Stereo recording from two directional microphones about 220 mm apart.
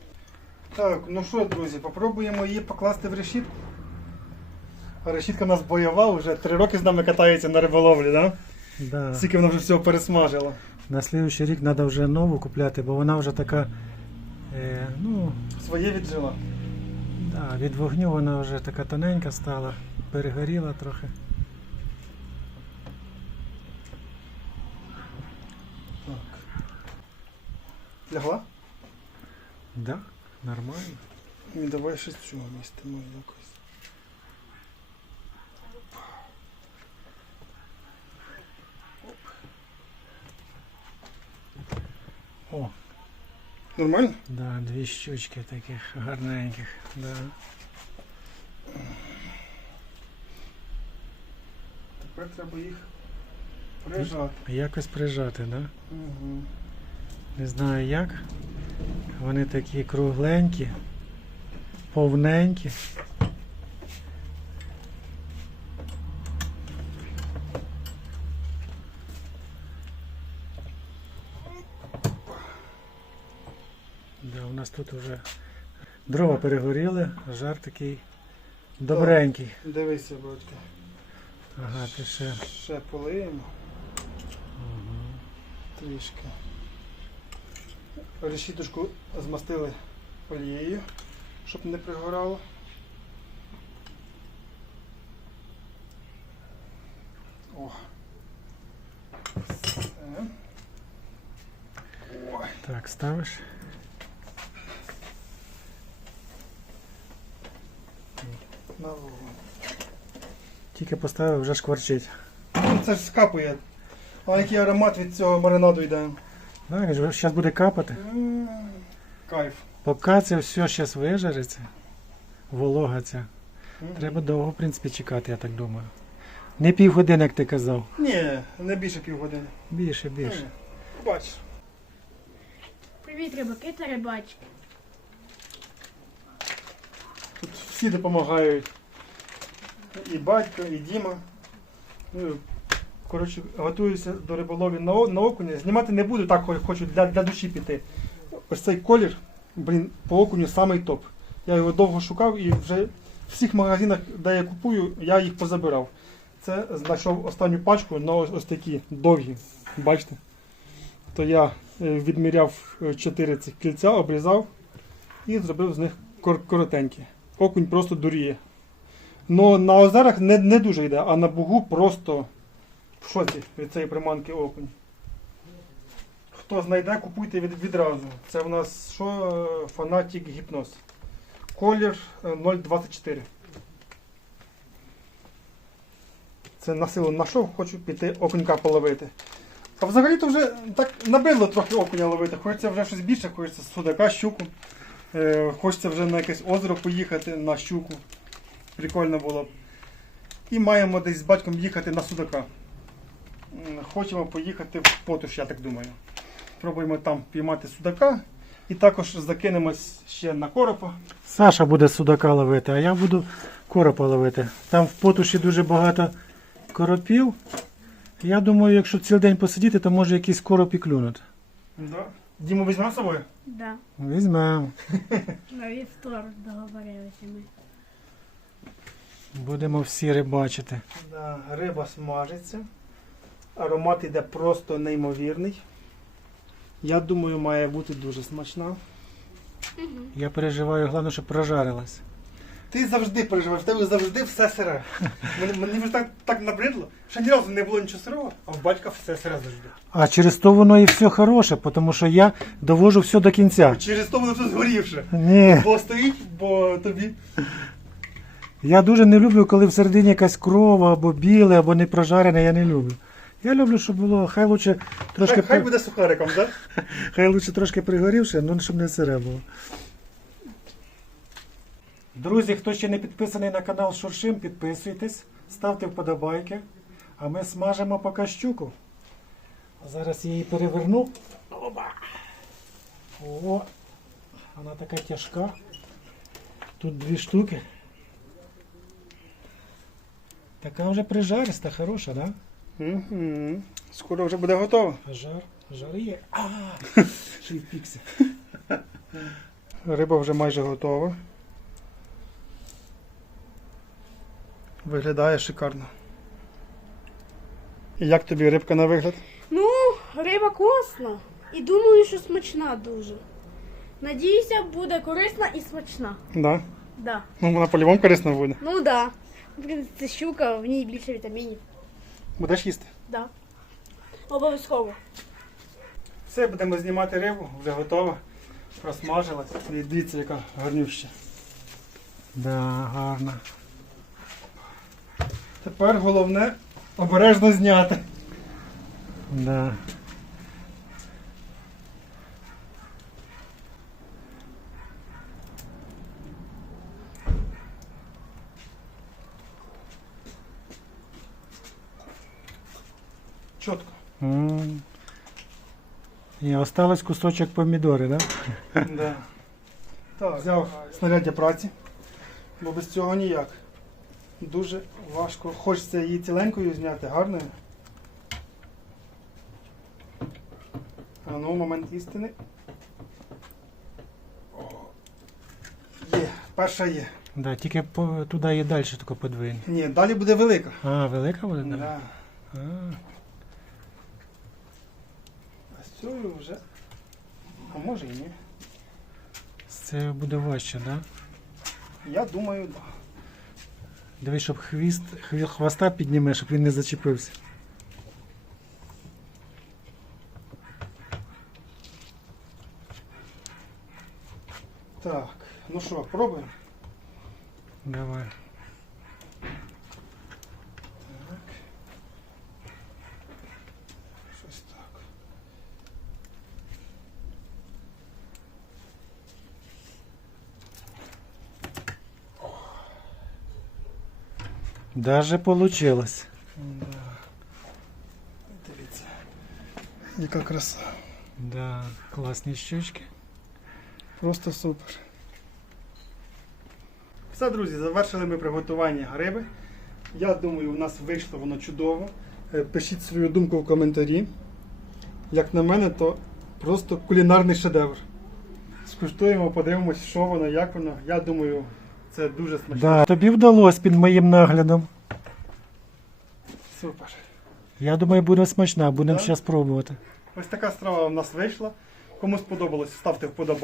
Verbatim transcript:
Так, ну що, друзі, попробуємо її покласти в решітку. Решітка у нас бойова, вже три роки з нами катається на риболовлі, так? Да? Скільки вона вже всього пересмажила. На слідуючий рік треба вже нову купляти, бо вона вже така, е, ну... Своє віджила. Да, від вогню вона вже така тоненька стала, перегоріла трохи. Так. Лягла? Да, нормально. І давай ще з цього містимо якось. О! Нормально? Да, дві щучки таких гарненьких, да. Тепер треба їх прижати. Якось прижати, да? Угу. Не знаю як. Вони такі кругленькі, повненькі. Да, у нас тут вже дрова перегоріли, жар такий добренький. Так, дивися, батько. Ага, ти ще... Ще полиємо. Угу. Трішки. Решіточку змастили олією, щоб не пригорало. О. Ой. Так, ставиш. На вогонь. Тільки поставив, вже шкварчить. Ну, це ж скапує. А який аромат від цього маринаду йде. Так, зараз буде капати. Кайф. Поки це все зараз вижариться, волога ця, mm-hmm. треба довго, в принципі, чекати, я так думаю. Не півгодини, як ти казав. Ні, не більше півгодини. Більше, більше. Побачиш. Привіт, рибаки та рибачки. Тут всі допомагають. І батько, і Діма. Ну, коротше, готуюся до риболовлі на, на окуня. Знімати не буду, так хочу для, для душі піти. Ось цей колір, блін, по окуню самий топ. Я його довго шукав і вже в всіх магазинах, де я купую, я їх позабирав. Це знайшов останню пачку на ось, ось такі довгі, бачите? То я відміряв чотири цих кільця, обрізав і зробив з них кор коротенькі. Окунь просто дуріє. Но на озерах не, не дуже йде, а на бугу просто в шоці від цієї приманки окунь. Хто знайде, купуйте від, відразу. Це в нас що? Фанатик Гіпноз. Колір нуль двадцять чотири. Це на силу знайшов, хочу піти окунька половити. А взагалі-то вже так набило трохи окуня ловити. Хочеться вже щось більше, хочеться судака, щуку. Е, хочеться вже на якесь озеро поїхати, на щуку. Прикольно було б. І маємо десь з батьком їхати на судака. Хочемо поїхати в Потуш, я так думаю. Пробуємо там піймати судака. І також закинемось ще на коропа. Саша буде судака ловити, а я буду коропа ловити. Там в Потуші дуже багато коропів. Я думаю, якщо цілий день посидіти, то може якийсь короб і клюнуть. Да. Діму візьмемо з собою? Так. Да. Візьмемо. На вівторок договорилися ми. Будемо всі рибачити. Да, риба смажиться. Аромат іде просто неймовірний. Я думаю, має бути дуже смачна. Угу. Я переживаю, головне, щоб прожарилась. Ти завжди переживаєш, в тебе завжди все сире. Мені, мені вже так, так набридло, що ні разу не було нічого сирого, а в батька все сире завжди. А через то воно і все хороше, тому що я довожу все до кінця. Через то воно все згорівше. Ні. Бо стоїть, бо тобі... Я дуже не люблю, коли всередині якась кров, або біле, або не прожарене, я не люблю. Я люблю, щоб було, хай лучше трошки... Хай, хай буде сухариком, так? Хай лучше трошки пригорівше, але щоб не сире було. Друзі, хто ще не підписаний на канал Шуршим, підписуйтесь, ставте вподобайки. А ми смажимо поки щуку. Зараз я її переверну. Оба! О, вона така тяжка. Тут дві штуки. Така вже прижариста, хороша, так? Да? Угу. Скоро вже буде готова. Жар, жар є. А, ще й впікся. Риба вже майже готова. Виглядає шикарно. І як тобі рибка на вигляд? Ну, риба класна. І думаю, що смачна дуже. Надіюся, буде корисна і смачна. Да? Да. Ну, вона по-любому корисна буде. Ну, да. Це щука, в ній більше вітамінів. Будеш їсти? Да. Обов'язково. Все, будемо знімати рибу, вже готова. Просмажилась. Дивіться, яка гарнюща. Да, гарна. Тепер головне обережно зняти. Да. Чітко. Mm. І осталось кусочок помідори, так? Да? Да. Так, взяв знаряддя праці, бо без цього ніяк. Дуже важко. Хочеться її ціленькою зняти, гарною. А ну, момент істини. О. Є, перша є. Да, тільки по, туди є далі, тільки подвинь. Ні, далі буде велика. А, велика буде? Так. Да. А. А з цією вже, а може і ні. Це буде важче, так? Да? Я думаю, так. Да. Дивись, щоб хвіст, хвоста підніме, щоб він не зачепився. Так, ну що, пробуємо? Давай. Так. Щось так. Даже получилось. Да. Дивіться, яка краса. Да, класні щучки. Просто супер. Все, друзі, завершили ми приготування риби. Я думаю, у нас вийшло воно чудово. Пишіть свою думку в коментарі. Як на мене, то просто кулінарний шедевр. Скуштуємо, подивимось, що воно, як воно. Я думаю, це дуже смачно. Да, тобі вдалося під моїм наглядом. Супер. Я думаю, буде смачна, будемо зараз пробувати. Ось така страва у нас вийшла. Кому сподобалось, ставте вподобайку.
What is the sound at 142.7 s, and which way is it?
Speech, 5° left (ahead or behind).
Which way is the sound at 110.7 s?
10° left (ahead or behind).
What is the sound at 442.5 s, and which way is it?
Speech, 15° left (ahead or behind).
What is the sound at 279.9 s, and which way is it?
Speech, 20° left (ahead or behind).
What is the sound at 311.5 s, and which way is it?
A woman's voice, 35° left (ahead or behind).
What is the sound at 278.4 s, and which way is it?
Speech, 10° left (ahead or behind).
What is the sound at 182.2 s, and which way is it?
Speech, 10° left (ahead or behind).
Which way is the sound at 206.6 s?
5° left (ahead or behind).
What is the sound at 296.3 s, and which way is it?
Speech, 30° left (ahead or behind).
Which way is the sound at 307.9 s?
Centre (ahead or behind).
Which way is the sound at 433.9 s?
45° left (ahead or behind).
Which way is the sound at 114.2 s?
30° left (ahead or behind).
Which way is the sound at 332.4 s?
10° left (ahead or behind).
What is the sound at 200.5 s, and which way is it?
Speech, 10° left (ahead or behind).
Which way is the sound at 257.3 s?
15° left (ahead or behind).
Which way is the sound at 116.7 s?
10° left (ahead or behind).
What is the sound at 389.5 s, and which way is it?
Speech, 5° left (ahead or behind).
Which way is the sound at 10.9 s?
10° left (ahead or behind).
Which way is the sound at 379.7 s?
40° left (ahead or behind).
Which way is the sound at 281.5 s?
20° left (ahead or behind).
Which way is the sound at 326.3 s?
10° left (ahead or behind).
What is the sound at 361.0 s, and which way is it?
Speech, 25° left (ahead or behind).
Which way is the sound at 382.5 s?
Centre (ahead or behind).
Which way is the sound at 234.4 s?
10° left (ahead or behind).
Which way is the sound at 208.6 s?
5° left (ahead or behind).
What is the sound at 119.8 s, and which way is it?
Speech, centre (ahead or behind).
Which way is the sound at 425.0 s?
Centre (ahead or behind).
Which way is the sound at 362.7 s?
20° left (ahead or behind).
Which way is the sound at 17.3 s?
10° left (ahead or behind).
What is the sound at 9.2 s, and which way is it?
Speech, 55° left (ahead or behind).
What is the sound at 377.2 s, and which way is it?
Speech, 5° left (ahead or behind).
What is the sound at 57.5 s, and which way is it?
Speech, centre (ahead or behind).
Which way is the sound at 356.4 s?
5° right (ahead or behind).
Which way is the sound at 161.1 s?
25° left (ahead or behind).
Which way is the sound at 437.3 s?
5° left (ahead or behind).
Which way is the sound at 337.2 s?
25° left (ahead or behind).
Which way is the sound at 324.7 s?
20° left (ahead or behind).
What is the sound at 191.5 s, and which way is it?
Speech, 10° left (ahead or behind).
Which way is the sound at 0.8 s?
Centre (ahead or behind).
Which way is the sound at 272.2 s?
5° left (ahead or behind).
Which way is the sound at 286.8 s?
30° left (ahead or behind).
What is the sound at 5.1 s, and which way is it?
Speech, 15° left (ahead or behind).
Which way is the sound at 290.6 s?
35° left (ahead or behind).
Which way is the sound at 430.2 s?
45° left (ahead or behind).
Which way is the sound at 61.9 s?
Centre (ahead or behind).